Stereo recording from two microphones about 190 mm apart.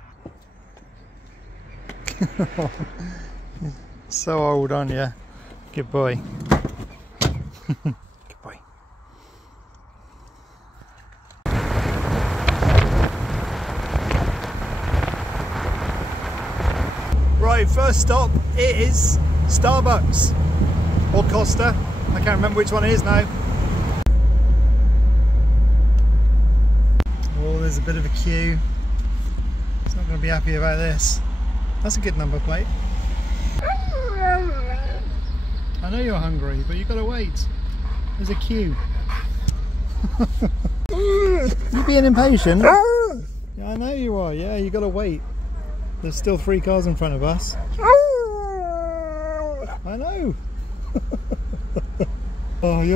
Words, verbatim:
So old, aren't you? Good boy. Good boy. Right, first stop is Starbucks or Costa. I can't remember which one it is now. Oh, there's a bit of a queue. It's not going to be happy about this. That's a good number plate. I know you're hungry, but you've got to wait. There's a queue. You're being impatient. Yeah, I know you are. Yeah, you've got to wait. There's still three cars in front of us. I know. Oh, you're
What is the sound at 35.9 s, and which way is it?
Speech, 5° right (ahead or behind).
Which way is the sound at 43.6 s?
40° left (ahead or behind).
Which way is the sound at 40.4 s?
15° right (ahead or behind).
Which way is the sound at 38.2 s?
5° right (ahead or behind).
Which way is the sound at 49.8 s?
45° left (ahead or behind).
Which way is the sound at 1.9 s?
10° left (ahead or behind).